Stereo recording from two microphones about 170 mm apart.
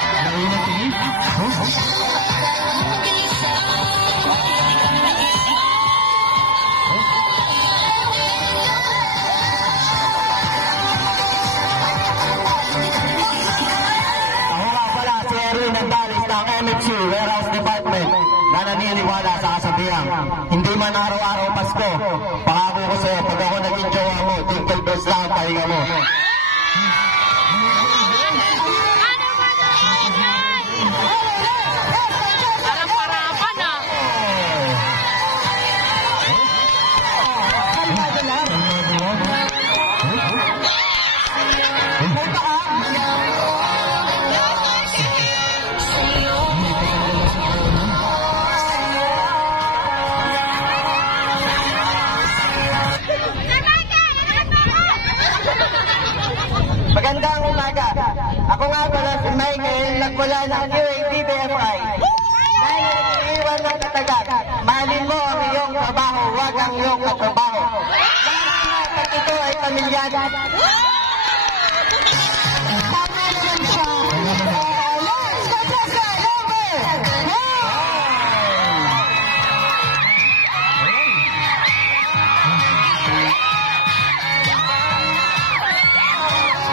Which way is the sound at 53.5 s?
65° left (ahead or behind).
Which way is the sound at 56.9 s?
15° right (ahead or behind).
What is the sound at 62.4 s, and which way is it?
Run, 65° left (ahead or behind).